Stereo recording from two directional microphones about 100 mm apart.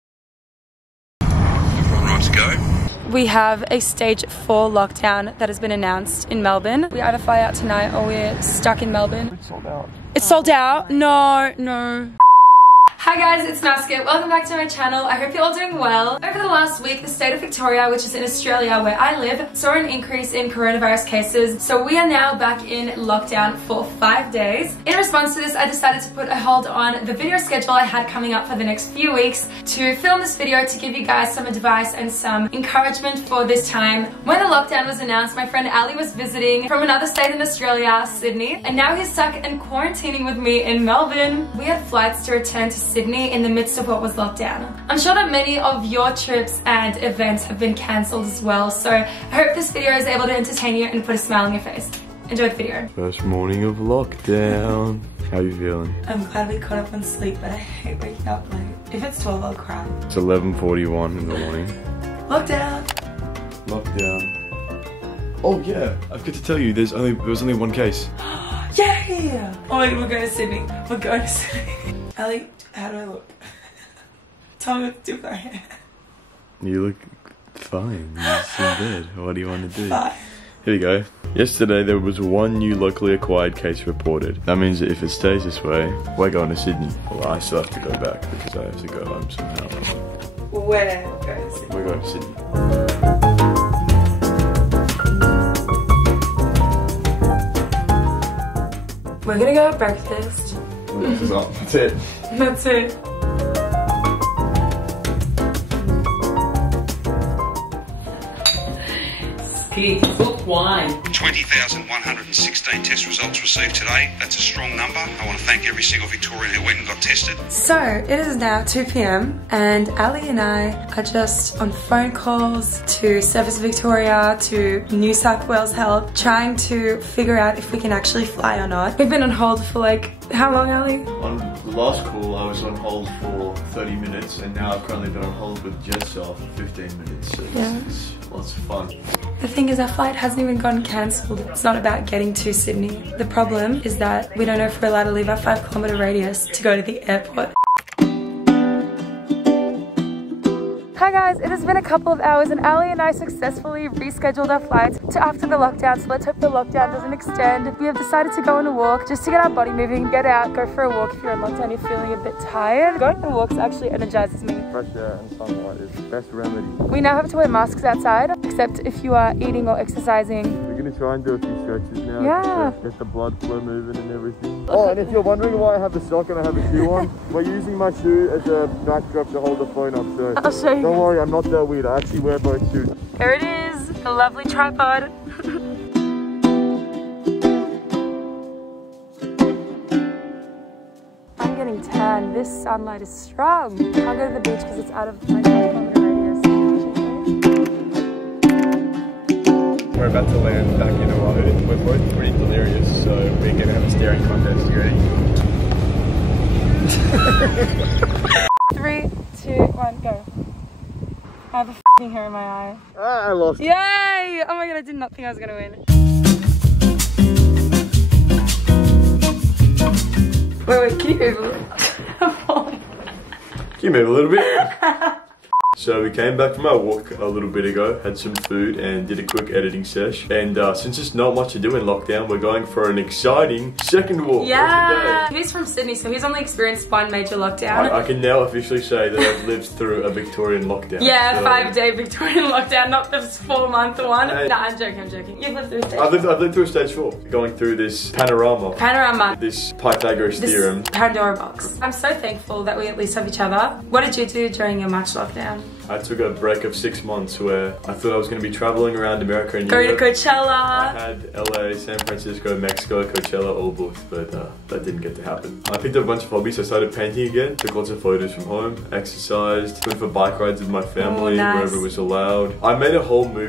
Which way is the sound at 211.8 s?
Centre (ahead or behind).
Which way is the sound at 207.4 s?
15° left (ahead or behind).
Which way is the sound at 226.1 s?
Centre (ahead or behind).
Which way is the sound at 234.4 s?
15° right (ahead or behind).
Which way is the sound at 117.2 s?
10° right (ahead or behind).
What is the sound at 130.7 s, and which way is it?
Music, 40° right (ahead or behind).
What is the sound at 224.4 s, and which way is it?
Speech, 20° right (ahead or behind).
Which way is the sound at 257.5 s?
Centre (ahead or behind).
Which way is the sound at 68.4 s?
15° left (ahead or behind).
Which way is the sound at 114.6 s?
5° left (ahead or behind).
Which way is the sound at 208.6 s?
Centre (ahead or behind).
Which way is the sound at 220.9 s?
15° right (ahead or behind).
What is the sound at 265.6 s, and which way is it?
Speech, centre (ahead or behind).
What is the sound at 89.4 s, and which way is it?
Speech, centre (ahead or behind).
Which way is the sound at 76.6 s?
10° right (ahead or behind).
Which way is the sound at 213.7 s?
5° left (ahead or behind).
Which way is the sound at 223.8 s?
10° left (ahead or behind).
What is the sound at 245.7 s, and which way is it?
Speech, 5° left (ahead or behind).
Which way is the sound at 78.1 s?
Centre (ahead or behind).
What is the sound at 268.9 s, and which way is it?
A woman's voice, 5° left (ahead or behind).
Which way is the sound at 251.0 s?
15° right (ahead or behind).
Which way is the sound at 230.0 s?
Centre (ahead or behind).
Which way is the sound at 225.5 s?
Centre (ahead or behind).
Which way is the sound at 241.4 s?
15° right (ahead or behind).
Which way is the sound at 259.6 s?
10° right (ahead or behind).